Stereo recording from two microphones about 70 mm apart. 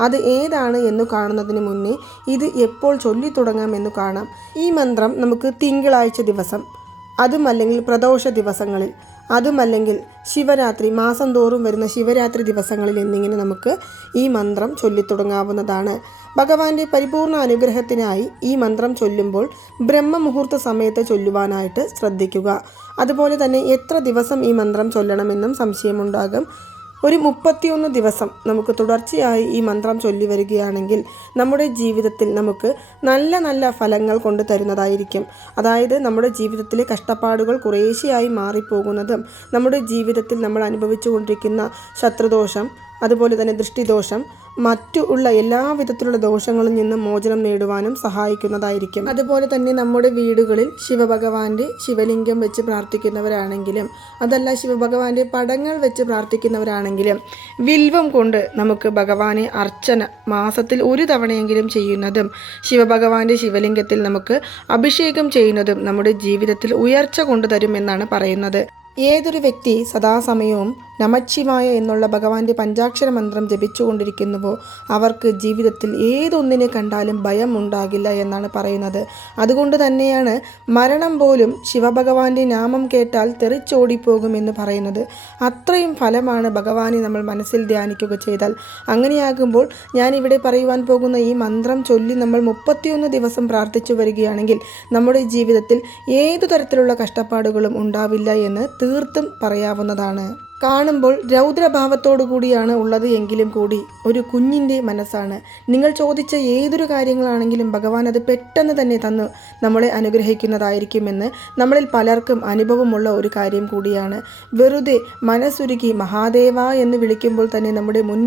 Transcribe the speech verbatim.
അത് ഏതാണ് എന്ന് കാണുന്നതിന് മുന്നേ ഇത് എപ്പോൾ ചൊല്ലിത്തുടങ്ങാമെന്ന് കാണാം. ഈ മന്ത്രം നമുക്ക് തിങ്കളാഴ്ച ദിവസം, അതുമല്ലെങ്കിൽ പ്രദോഷ ദിവസങ്ങളിൽ, അതുമല്ലെങ്കിൽ ശിവരാത്രി, മാസം തോറും വരുന്ന ശിവരാത്രി ദിവസങ്ങളിൽ എന്നിങ്ങനെ നമുക്ക് ഈ മന്ത്രം ചൊല്ലിത്തുടങ്ങാവുന്നതാണ്. ഭഗവാന്റെ പരിപൂർണ അനുഗ്രഹത്തിനായി ഈ മന്ത്രം ചൊല്ലുമ്പോൾ ബ്രഹ്മമുഹൂർത്ത സമയത്ത് ചൊല്ലുവാനായിട്ട് ശ്രദ്ധിക്കുക. അതുപോലെ തന്നെ എത്ര ദിവസം ഈ മന്ത്രം ചൊല്ലണമെന്നും സംശയമുണ്ടാകും. ഒരു മുപ്പത്തിയൊന്ന് ദിവസം നമുക്ക് തുടർച്ചയായി ഈ മന്ത്രം ചൊല്ലി വരികയാണെങ്കിൽ നമ്മുടെ ജീവിതത്തിൽ നമുക്ക് നല്ല നല്ല ഫലങ്ങൾ കൊണ്ട് തരുന്നതായിരിക്കും. അതായത് നമ്മുടെ ജീവിതത്തിലെ കഷ്ടപ്പാടുകൾ കുറേശ്ശെയായി മാറിപ്പോകുന്നതും, നമ്മുടെ ജീവിതത്തിൽ നമ്മൾ അനുഭവിച്ചു കൊണ്ടിരിക്കുന്ന ശത്രുദോഷം, അതുപോലെ തന്നെ ദൃഷ്ടിദോഷം, മറ്റു ഉള്ള എല്ലാവിധത്തിലുള്ള ദോഷങ്ങളിൽ നിന്ന് മോചനം നേടുവാനും സഹായിക്കുന്നതായിരിക്കും. അതുപോലെ തന്നെ നമ്മുടെ വീടുകളിൽ ശിവഭഗവാന്റെ ശിവലിംഗം വെച്ച് പ്രാർത്ഥിക്കുന്നവരാണെങ്കിലും, അതല്ല ശിവഭഗവാന്റെ പടങ്ങൾ വെച്ച് പ്രാർത്ഥിക്കുന്നവരാണെങ്കിലും, വിൽവം കൊണ്ട് നമുക്ക് ഭഗവാനെ അർച്ചന മാസത്തിൽ ഒരു തവണയെങ്കിലും ചെയ്യുന്നതും, ശിവഭഗവാന്റെ ശിവലിംഗത്തിൽ നമുക്ക് അഭിഷേകം ചെയ്യുന്നതും നമ്മുടെ ജീവിതത്തിൽ ഉയർച്ച കൊണ്ടുതരുമെന്നാണ് പറയുന്നത്. ഏതൊരു വ്യക്തി സദാസമയവും നമഃശിവായ എന്നുള്ള ഭഗവാന്റെ പഞ്ചാക്ഷര മന്ത്രം ജപിച്ചുകൊണ്ടിരിക്കുന്നുവോ അവർക്ക് ജീവിതത്തിൽ ഏതൊന്നിനെ കണ്ടാലും ഭയം ഉണ്ടാകില്ല എന്നാണ് പറയുന്നത്. അതുകൊണ്ട് തന്നെയാണ് മരണം പോലും ശിവഭഗവാന്റെ നാമം കേട്ടാൽ തെറിച്ചോടിപ്പോകുമെന്ന് പറയുന്നത്. അത്രയും ഫലമാണ് ഭഗവാനെ നമ്മൾ മനസ്സിൽ ധ്യാനിക്കുക ചെയ്താൽ. അങ്ങനെയാകുമ്പോൾ ഞാനിവിടെ പറയുവാൻ പോകുന്ന ഈ മന്ത്രം ചൊല്ലി നമ്മൾ മുപ്പത്തിയൊന്ന് ദിവസം പ്രാർത്ഥിച്ചു വരികയാണെങ്കിൽ നമ്മുടെ ജീവിതത്തിൽ ഏതു തരത്തിലുള്ള കഷ്ടപ്പാടുകളും ഉണ്ടാവില്ല എന്ന് തീർത്തും പറയാവുന്നതാണ്. കാണുമ്പോൾ രൗദ്രഭാവത്തോടു കൂടിയാണ് ഉള്ളത് എങ്കിലും കൂടി ഒരു കുഞ്ഞിൻ്റെ മനസ്സാണ്. നിങ്ങൾ ചോദിച്ച ഏതൊരു കാര്യങ്ങളാണെങ്കിലും ഭഗവാൻ അത് പെട്ടെന്ന് തന്നെ തന്ന് നമ്മളെ അനുഗ്രഹിക്കുന്നതായിരിക്കുമെന്ന് നമ്മളിൽ പലർക്കും അനുഭവമുള്ള ഒരു കാര്യം കൂടിയാണ്. വെറുതെ മനസ്സുരുക്കി മഹാദേവ എന്ന് വിളിക്കുമ്പോൾ തന്നെ നമ്മുടെ മുൻ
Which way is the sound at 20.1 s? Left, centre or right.
Right.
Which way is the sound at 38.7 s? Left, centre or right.
Right.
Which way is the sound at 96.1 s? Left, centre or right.
Right.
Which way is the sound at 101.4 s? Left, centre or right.
Right.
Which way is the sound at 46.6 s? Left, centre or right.
Right.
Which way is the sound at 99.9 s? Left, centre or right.
Right.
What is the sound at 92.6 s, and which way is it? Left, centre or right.
A woman's voice, right.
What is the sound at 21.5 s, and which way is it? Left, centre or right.
A woman's voice, right.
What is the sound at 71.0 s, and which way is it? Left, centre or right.
A woman's voice, right.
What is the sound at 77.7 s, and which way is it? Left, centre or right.
A woman's voice, right.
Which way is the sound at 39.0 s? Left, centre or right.
Right.